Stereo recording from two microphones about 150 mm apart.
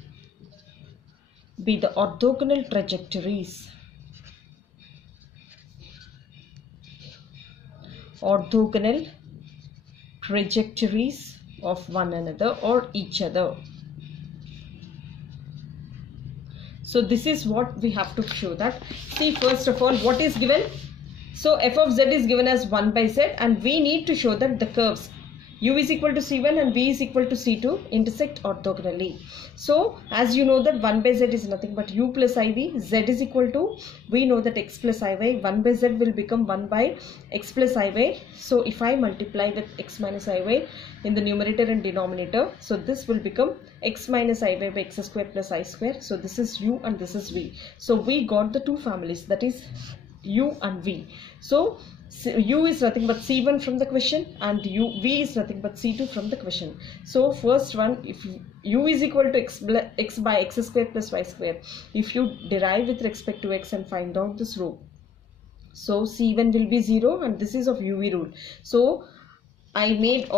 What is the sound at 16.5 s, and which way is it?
Speech, 40° right (ahead or behind).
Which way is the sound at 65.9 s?
25° right (ahead or behind).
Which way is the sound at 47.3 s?
25° right (ahead or behind).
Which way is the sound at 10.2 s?
45° right (ahead or behind).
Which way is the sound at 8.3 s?
40° right (ahead or behind).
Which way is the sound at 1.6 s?
40° right (ahead or behind).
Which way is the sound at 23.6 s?
30° right (ahead or behind).